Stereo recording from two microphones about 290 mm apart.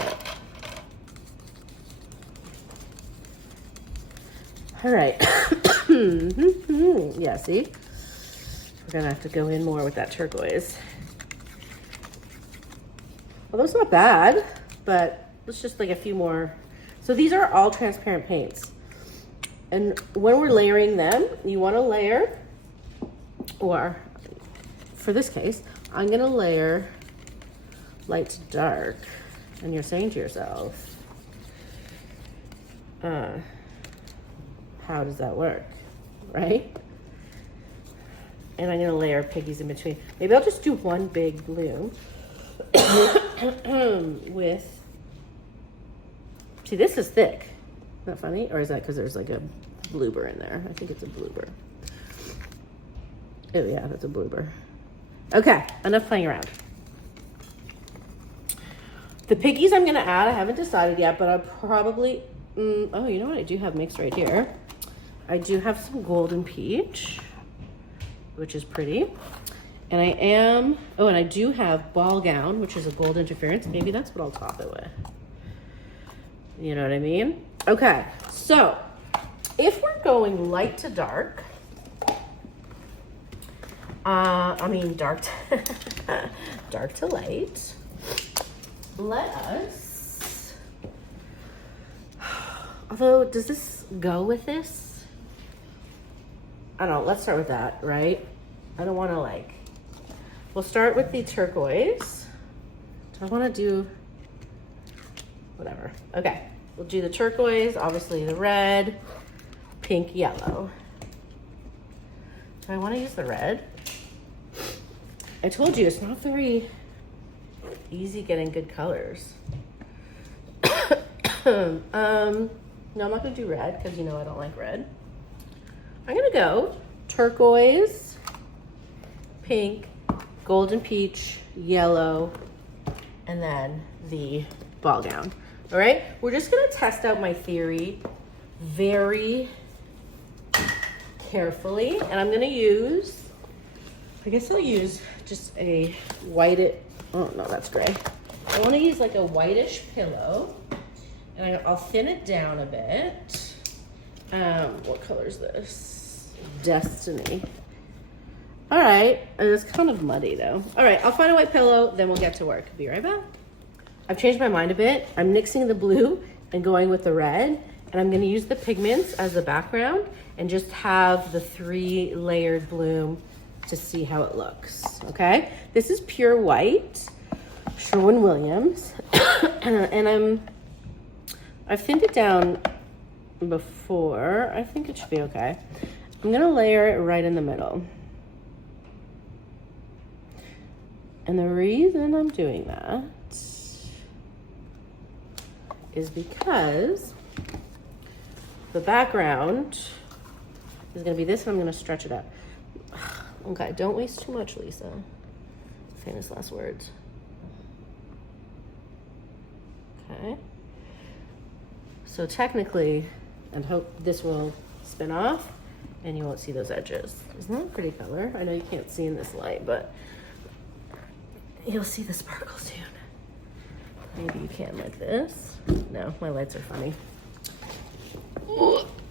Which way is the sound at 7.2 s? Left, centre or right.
Centre.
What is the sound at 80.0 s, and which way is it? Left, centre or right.
Speech, centre.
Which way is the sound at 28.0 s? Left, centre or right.
Centre.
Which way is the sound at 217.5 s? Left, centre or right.
Centre.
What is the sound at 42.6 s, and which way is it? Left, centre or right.
Cough, centre.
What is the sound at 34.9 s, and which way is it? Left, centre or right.
Speech, centre.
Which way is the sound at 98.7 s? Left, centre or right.
Centre.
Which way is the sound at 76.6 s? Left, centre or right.
Centre.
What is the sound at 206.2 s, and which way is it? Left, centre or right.
Speech, centre.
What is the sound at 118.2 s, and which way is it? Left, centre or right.
Speech, centre.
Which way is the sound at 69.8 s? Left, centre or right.
Centre.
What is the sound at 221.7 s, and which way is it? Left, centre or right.
Speech, centre.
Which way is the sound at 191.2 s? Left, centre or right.
Centre.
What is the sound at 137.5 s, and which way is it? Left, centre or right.
A woman's voice, centre.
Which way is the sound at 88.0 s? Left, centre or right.
Centre.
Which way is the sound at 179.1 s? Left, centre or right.
Centre.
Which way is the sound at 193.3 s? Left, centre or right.
Centre.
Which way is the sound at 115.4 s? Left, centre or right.
Right.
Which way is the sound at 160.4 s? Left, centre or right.
Right.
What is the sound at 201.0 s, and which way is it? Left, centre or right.
Speech, centre.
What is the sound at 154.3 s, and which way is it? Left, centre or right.
A woman's voice, right.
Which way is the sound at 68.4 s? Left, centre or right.
Centre.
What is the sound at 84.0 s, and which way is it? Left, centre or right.
Speech, centre.